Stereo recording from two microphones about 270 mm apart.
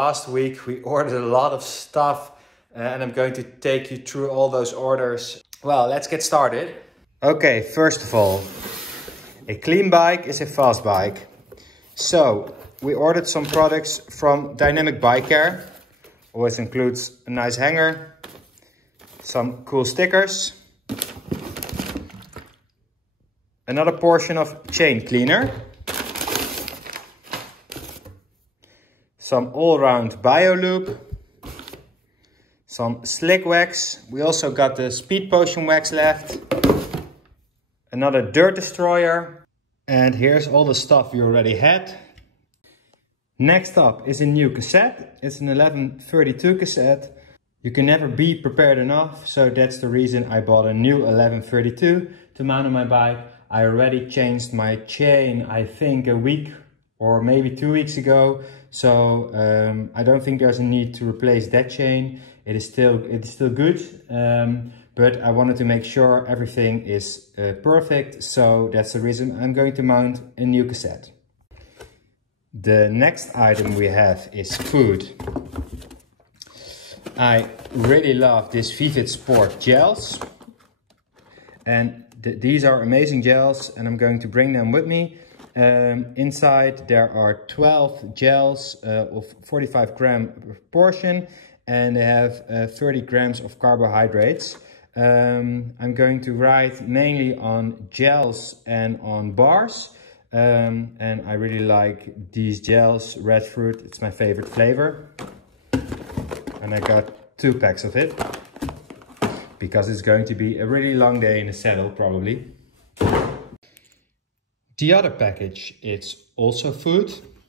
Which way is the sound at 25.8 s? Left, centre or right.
Centre.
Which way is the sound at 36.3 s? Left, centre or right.
Centre.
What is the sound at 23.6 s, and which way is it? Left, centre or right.
Speech, centre.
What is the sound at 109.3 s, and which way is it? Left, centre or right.
Speech, centre.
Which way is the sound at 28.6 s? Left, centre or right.
Centre.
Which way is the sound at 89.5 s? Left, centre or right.
Centre.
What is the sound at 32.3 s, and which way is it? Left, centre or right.
Speech, centre.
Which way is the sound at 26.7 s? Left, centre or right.
Right.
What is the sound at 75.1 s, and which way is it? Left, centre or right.
Patter, centre.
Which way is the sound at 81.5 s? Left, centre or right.
Centre.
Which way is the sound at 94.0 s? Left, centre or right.
Centre.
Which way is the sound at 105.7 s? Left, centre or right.
Centre.